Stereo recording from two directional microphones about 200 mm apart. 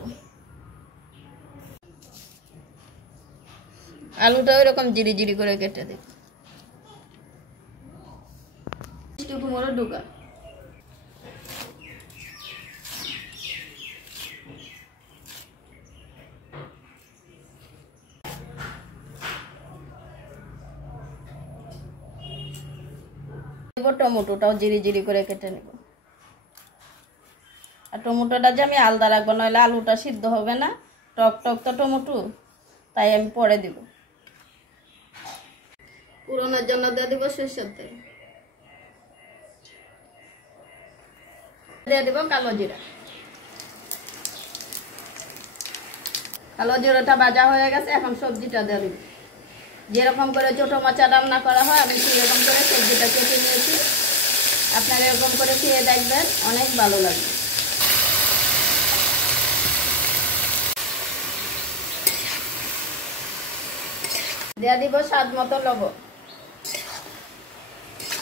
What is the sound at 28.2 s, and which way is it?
A woman's voice, 40° right (ahead or behind).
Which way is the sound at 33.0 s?
40° right (ahead or behind).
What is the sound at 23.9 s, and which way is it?
A woman's voice, 50° right (ahead or behind).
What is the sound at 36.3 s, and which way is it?
A woman's voice, 35° right (ahead or behind).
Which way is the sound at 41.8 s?
10° right (ahead or behind).